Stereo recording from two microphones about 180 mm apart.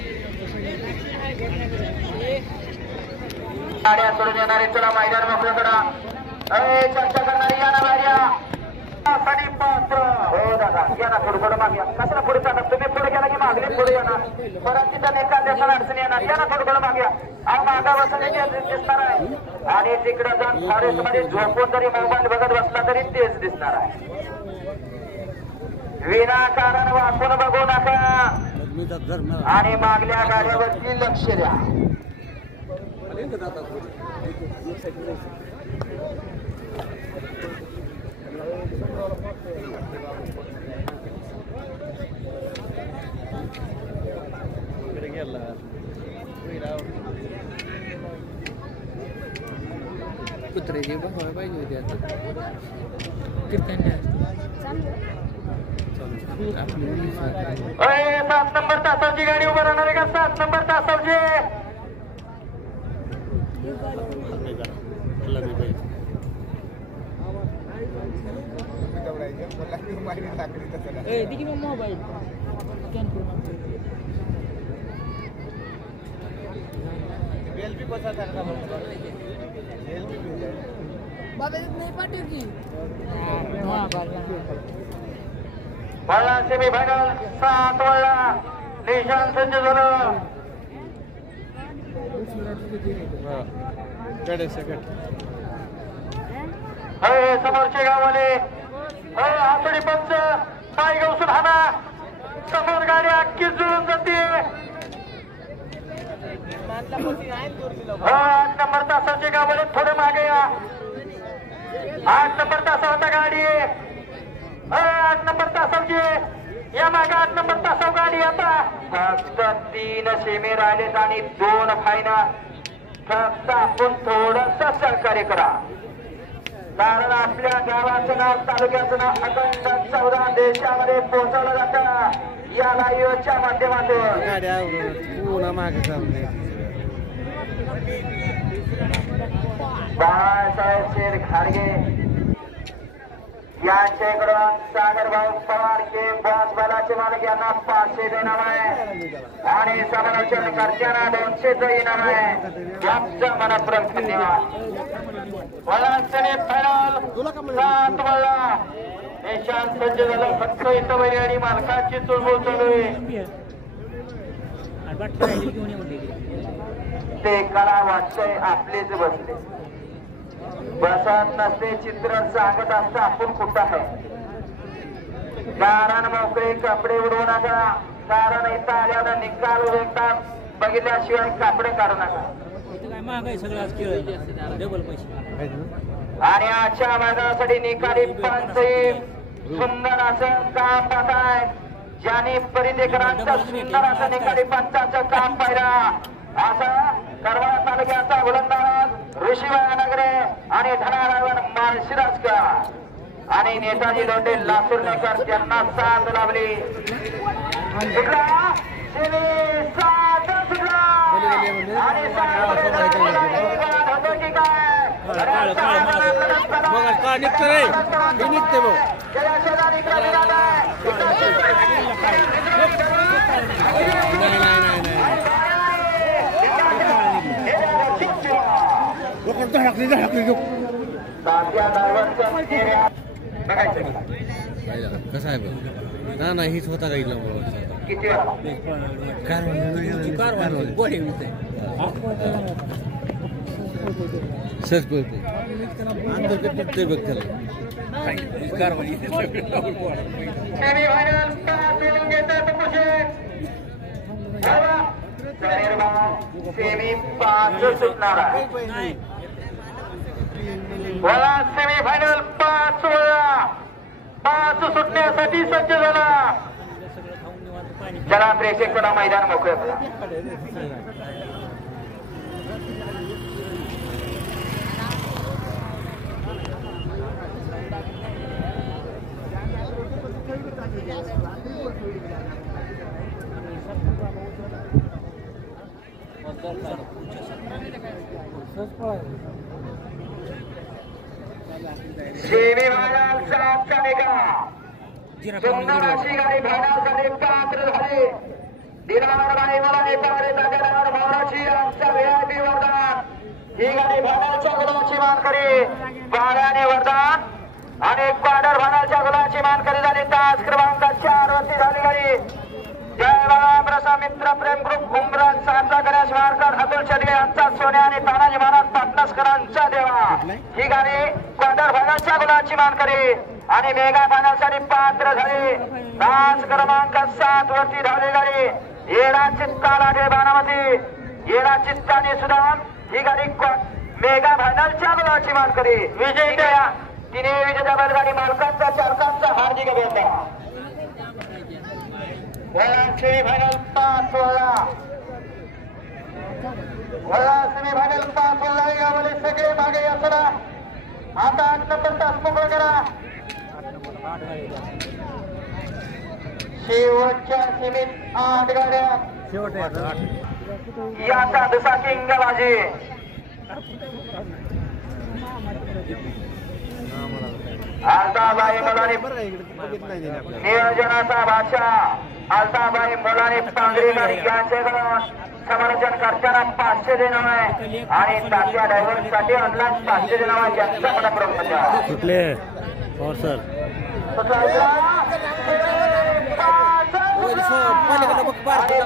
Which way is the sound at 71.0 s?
35° left (ahead or behind).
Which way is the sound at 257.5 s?
10° right (ahead or behind).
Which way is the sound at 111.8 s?
10° right (ahead or behind).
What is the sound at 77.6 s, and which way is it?
Speech, 5° right (ahead or behind).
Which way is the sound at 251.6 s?
70° right (ahead or behind).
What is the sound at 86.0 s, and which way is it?
A man's voice, 5° right (ahead or behind).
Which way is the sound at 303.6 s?
45° right (ahead or behind).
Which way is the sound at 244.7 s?
70° right (ahead or behind).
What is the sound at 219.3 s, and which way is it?
Run, 20° right (ahead or behind).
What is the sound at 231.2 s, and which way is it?
Speech, 25° right (ahead or behind).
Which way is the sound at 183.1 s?
Centre (ahead or behind).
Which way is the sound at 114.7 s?
10° right (ahead or behind).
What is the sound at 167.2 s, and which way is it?
Speech, 10° right (ahead or behind).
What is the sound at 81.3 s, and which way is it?
Speech, 25° left (ahead or behind).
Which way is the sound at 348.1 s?
20° right (ahead or behind).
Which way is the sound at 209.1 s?
15° right (ahead or behind).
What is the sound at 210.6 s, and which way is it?
Cat, 15° right (ahead or behind).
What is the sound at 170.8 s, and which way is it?
Speech, 10° right (ahead or behind).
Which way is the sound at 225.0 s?
60° right (ahead or behind).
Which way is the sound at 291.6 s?
60° right (ahead or behind).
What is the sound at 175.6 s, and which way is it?
Speech, 10° right (ahead or behind).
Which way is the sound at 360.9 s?
10° right (ahead or behind).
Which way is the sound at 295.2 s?
65° right (ahead or behind).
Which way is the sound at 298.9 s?
55° right (ahead or behind).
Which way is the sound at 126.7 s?
15° right (ahead or behind).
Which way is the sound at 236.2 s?
60° right (ahead or behind).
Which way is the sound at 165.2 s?
15° left (ahead or behind).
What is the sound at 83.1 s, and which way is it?
Speech, 35° left (ahead or behind).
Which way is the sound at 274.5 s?
50° right (ahead or behind).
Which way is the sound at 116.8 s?
10° right (ahead or behind).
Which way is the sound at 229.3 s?
45° right (ahead or behind).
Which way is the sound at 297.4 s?
60° right (ahead or behind).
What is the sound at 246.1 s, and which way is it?
A man's voice, 65° right (ahead or behind).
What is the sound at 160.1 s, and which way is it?
A man's voice, 5° right (ahead or behind).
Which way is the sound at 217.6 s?
15° right (ahead or behind).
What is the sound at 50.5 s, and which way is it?
Speech, 65° left (ahead or behind).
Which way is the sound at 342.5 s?
55° right (ahead or behind).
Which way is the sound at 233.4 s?
75° right (ahead or behind).